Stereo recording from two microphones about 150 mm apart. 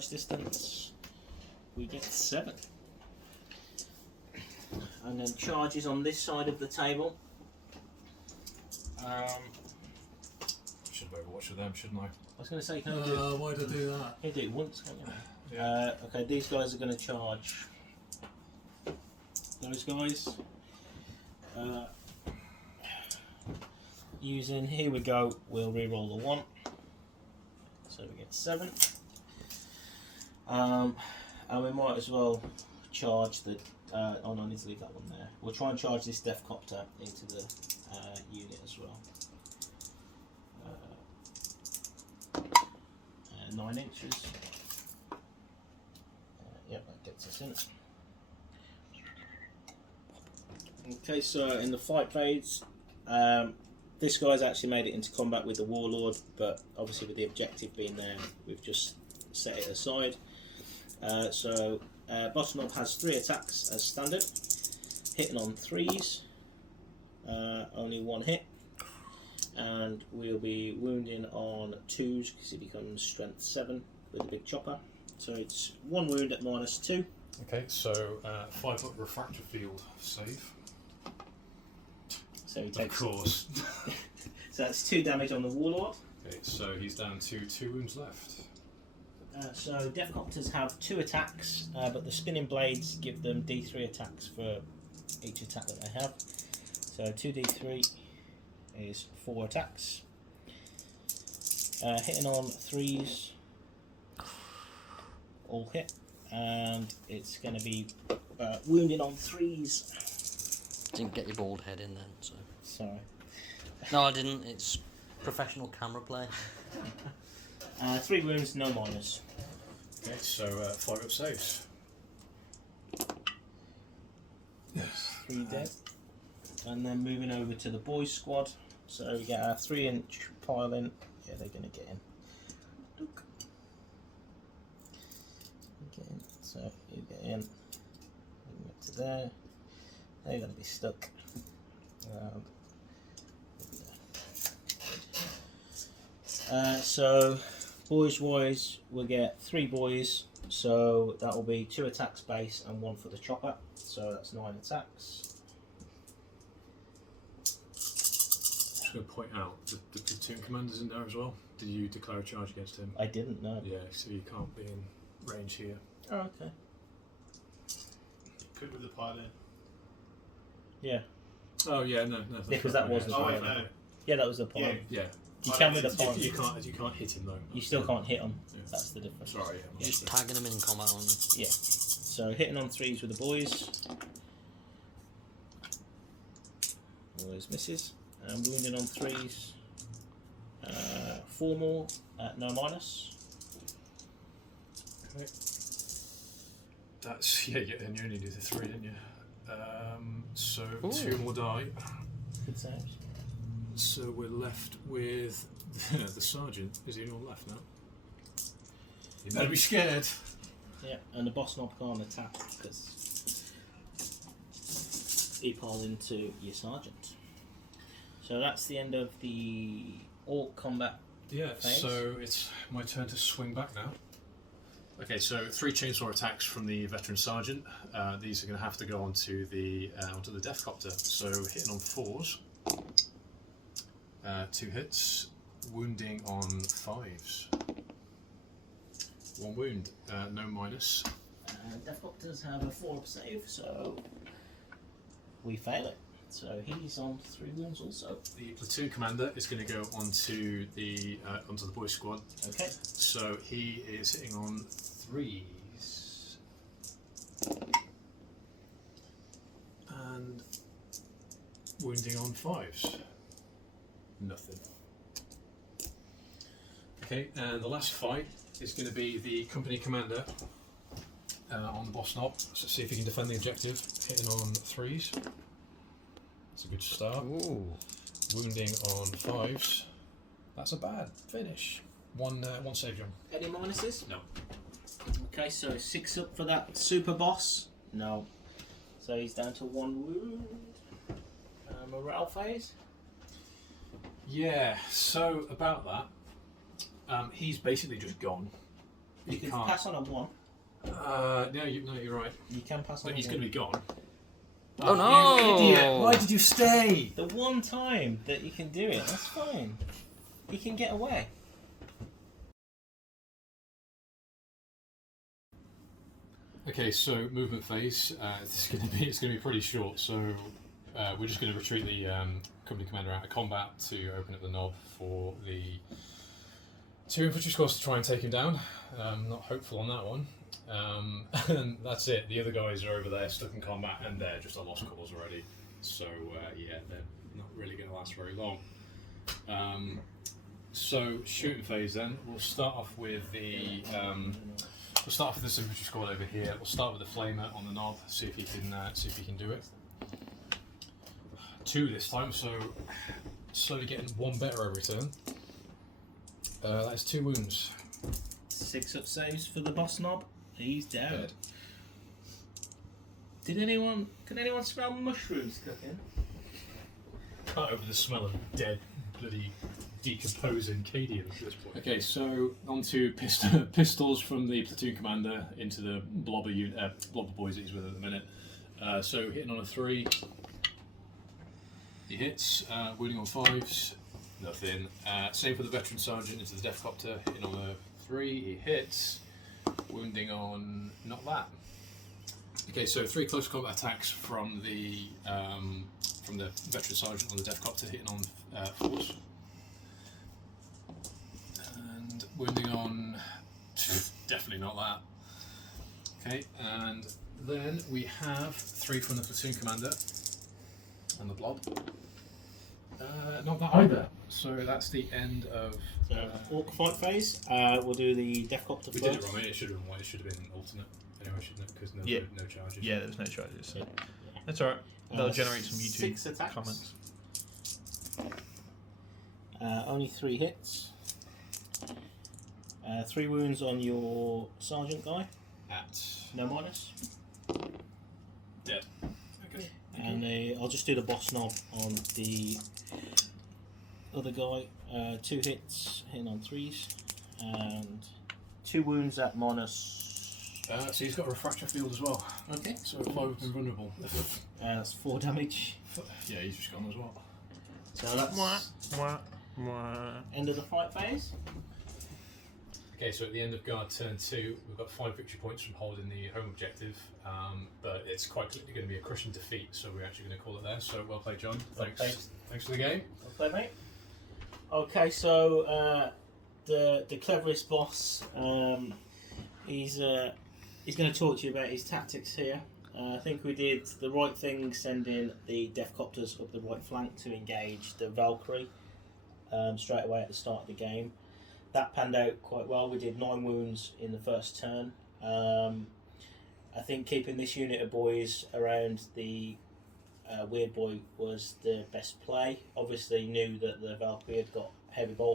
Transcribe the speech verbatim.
distance, we get seven. And then charges on this side of the table. Um, should have overwatched with them, shouldn't I? I was going to say, can uh, you do why did I do that? You do it once, can't you? Yeah. Uh, okay, these guys are going to charge those guys. Uh, using, here we go, we'll re-roll the one. So we get seven. Um, and we might as well charge the, uh, oh no, I need to leave that one there. We'll try and charge this Death Copter into the uh, unit as well. Uh, uh, nine inches. Uh, yep, that gets us in. Okay, so in the fight phase, um, this guy's actually made it into combat with the Warlord, but obviously with the objective being there, we've just set it aside. Uh, so uh, Bottom has three attacks as standard, hitting on threes, uh, only one hit, and we'll be wounding on twos because it becomes strength seven with the big chopper. So it's one wound at minus two. Okay, so uh, five foot refractor field save. So he takes, of course. So that's two damage on the Warlord. Okay, so he's down to two wounds left. Uh, so Death Copters have two attacks, uh, but the spinning blades give them D three attacks for each attack that they have. So two D three is four attacks. Uh, hitting on threes, all hit, and it's going to be uh, wounding on threes. Didn't get your bald head in then, so. Sorry. No, I didn't. It's professional camera play. uh, three wounds, no minus. Okay, so uh, five up saves. Yes, three dead. And then moving over to the boys squad. So we get our three inch pile in. Yeah, they're going to get in. Look. Get in. So you get in. Move up to there. They're going to be stuck. Um, uh, so, boys wise, we'll get three boys. So that will be two attacks base and one for the chopper. So that's nine attacks. Just going to point out the, the platoon commander's in there as well. Did you declare a charge against him? I didn't, no. Yeah, so you can't be in range here. Oh, okay. Could with the pilot. Yeah. Oh yeah, no, no. Yeah, because that wasn't. Oh, wait, no. Yeah, that was the point. Yeah. yeah. You can with the point. You can't. You can't hit him though. You still can't hit him. Yeah. That's the difference. Sorry, yeah. You're just tagging him in combat on. Yeah. So hitting on threes with the boys. Always misses. And wounding on threes. Uh, four more at no minus. Okay. That's yeah. yeah and you only do the three, didn't you? Um, so Ooh. two more die. Good saves. So we're left with the, the sergeant. Is he all left now? You better be scared. Yeah, and the boss knob can't attack because he piled into your sergeant. So that's the end of the orc combat. Yeah. Phase. So it's my turn to swing back now. Okay, so three chainsaw attacks from the veteran sergeant. Uh, these are going to have to go onto the uh, onto the Death Copter. So hitting on fours, uh, two hits, wounding on fives, one wound, uh, no minus. Uh, Death Copters have a four up save, so we fail it. So he's on three wounds also. The platoon commander is going to go onto the uh, onto the boys squad. Okay. So he is hitting on threes, and wounding on fives. nothing. Okay, and the last fight is going to be the company commander uh, on the boss knob. So let's see if he can defend the objective, hitting on threes. That's a good start. Ooh. Wounding on fives. That's a bad finish. One, uh, one save jump. Any minuses? No. Okay, so six up for that super boss. No. So he's down to one wound. Uh, morale phase? Yeah, so about that, um, he's basically just gone. You, you can can't. pass on on one. Uh, no, you, no, you're right. You can pass on but he's going to be gone. Oh, oh no! You idiot! Why did you stay? The one time that you can do it, that's fine. You can get away. Okay, so movement phase. Uh, it's going to be it's going to be pretty short. So uh, we're just going to retreat the um, company commander out of combat to open up the knob for the two infantry squads to try and take him down. Um, not hopeful on that one. Um, and that's it. The other guys are over there stuck in combat, and they're just a lost cause already. So uh, yeah, they're not really going to last very long. Um, so shooting phase then. We'll start off with the. Um, We'll start off with this infantry squad over here. We'll start with the flamer on the knob, see if he can uh, see if he can do it. Two this time, so slowly getting one better every turn. Uh, that's two wounds. Six up saves for the boss knob. He's dead. dead. Did anyone? Can anyone smell mushrooms cooking? Can't over the smell of dead bloody decomposing Cadians at this point. Okay, so on to pist pistols from the platoon commander into the blobber unit, uh, blobber boys that he's with at the minute. Uh, so hitting on a three, he hits. Uh, wounding on fives, nothing. Uh, same for the veteran sergeant into the death copter, hitting on a three, he hits. Wounding on not that. Okay, so three close combat attacks from the um, from the veteran sergeant on the death copter, hitting on uh, fours. Wounding on, definitely not that. Okay, and then we have three from the platoon commander and the blob. Uh, not that either. So that's the end of uh, uh, orc fight phase. Uh, we'll do the death copter first. We did it wrong. It should have been. It should have been alternate. Anyway, shouldn't it? Because no, yeah. no charges. Yeah, there's no charges. So. Yeah. That's all right. That'll uh, generate some YouTube comments. Uh, only three hits. Uh, three wounds on your sergeant guy. At no minus. Dead. Okay. And a, I'll just do the boss knob on the other guy. Uh, two hits, hitting on threes, and two wounds at minus. Uh, so he's got a refractor field as well. Okay. So five invulnerable. Uh, that's four damage. Yeah, he's just gone as well. So that's mwah, mwah, mwah. End of the fight phase. Okay, so at the end of guard turn two, we've got five victory points from holding the home objective, um, but it's quite clearly going to be a crushing defeat, so we're actually going to call it there. So well played, John. Thanks. Okay. Thanks for the game. Well played, mate. Okay, so uh, the the cleverest boss, um, he's uh, he's going to talk to you about his tactics here. Uh, I think we did the right thing, sending the death copters up the right flank to engage the Valkyrie um, straight away at the start of the game. That panned out quite well. We did nine wounds in the first turn. Um, I think keeping this unit of boys around the uh, Weird Boy was the best play. Obviously knew that the Valkyrie had got heavy bolt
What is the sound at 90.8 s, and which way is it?
Speech, 55° right (ahead or behind).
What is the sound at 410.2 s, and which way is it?
Coin, 70° left (ahead or behind).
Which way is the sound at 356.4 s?
40° left (ahead or behind).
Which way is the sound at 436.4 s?
70° right (ahead or behind).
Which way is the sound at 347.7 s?
20° left (ahead or behind).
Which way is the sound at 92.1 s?
50° right (ahead or behind).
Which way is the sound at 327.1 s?
35° left (ahead or behind).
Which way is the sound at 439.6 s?
70° right (ahead or behind).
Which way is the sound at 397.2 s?
45° left (ahead or behind).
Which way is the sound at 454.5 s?
60° right (ahead or behind).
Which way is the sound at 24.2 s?
35° right (ahead or behind).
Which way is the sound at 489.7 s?
50° right (ahead or behind).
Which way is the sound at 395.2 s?
35° left (ahead or behind).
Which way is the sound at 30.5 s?
35° right (ahead or behind).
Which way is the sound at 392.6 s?
35° left (ahead or behind).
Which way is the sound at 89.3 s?
70° right (ahead or behind).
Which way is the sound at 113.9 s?
Centre (ahead or behind).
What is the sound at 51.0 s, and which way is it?
Speech, 55° right (ahead or behind).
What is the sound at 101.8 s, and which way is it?
Speech, 50° right (ahead or behind).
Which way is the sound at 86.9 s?
55° left (ahead or behind).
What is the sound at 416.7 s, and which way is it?
Speech, 60° right (ahead or behind).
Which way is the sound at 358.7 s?
90° right.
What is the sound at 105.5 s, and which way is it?
Speech, 10° right (ahead or behind).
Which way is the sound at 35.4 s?
35° right (ahead or behind).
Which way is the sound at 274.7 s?
45° left (ahead or behind).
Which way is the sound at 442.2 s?
60° right (ahead or behind).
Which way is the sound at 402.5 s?
15° left (ahead or behind).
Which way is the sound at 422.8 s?
Centre (ahead or behind).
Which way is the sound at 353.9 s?
35° left (ahead or behind).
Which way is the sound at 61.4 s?
45° right (ahead or behind).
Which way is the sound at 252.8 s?
20° left (ahead or behind).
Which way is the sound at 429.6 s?
40° right (ahead or behind).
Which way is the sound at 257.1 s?
15° left (ahead or behind).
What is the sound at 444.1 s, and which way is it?
Speech, 45° right (ahead or behind).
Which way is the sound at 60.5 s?
40° right (ahead or behind).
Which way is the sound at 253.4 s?
20° left (ahead or behind).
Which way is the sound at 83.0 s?
40° left (ahead or behind).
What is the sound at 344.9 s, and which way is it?
Speech, 30° left (ahead or behind).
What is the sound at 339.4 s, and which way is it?
Speech, 60° left (ahead or behind).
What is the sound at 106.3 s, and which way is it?
Speech, 60° right (ahead or behind).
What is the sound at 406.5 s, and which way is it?
Speech, 30° left (ahead or behind).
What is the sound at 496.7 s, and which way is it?
Speech, 50° right (ahead or behind).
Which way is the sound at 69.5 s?
30° right (ahead or behind).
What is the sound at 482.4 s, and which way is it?
Speech, 55° right (ahead or behind).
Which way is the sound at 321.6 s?
35° left (ahead or behind).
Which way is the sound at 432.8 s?
50° right (ahead or behind).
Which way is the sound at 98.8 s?
55° right (ahead or behind).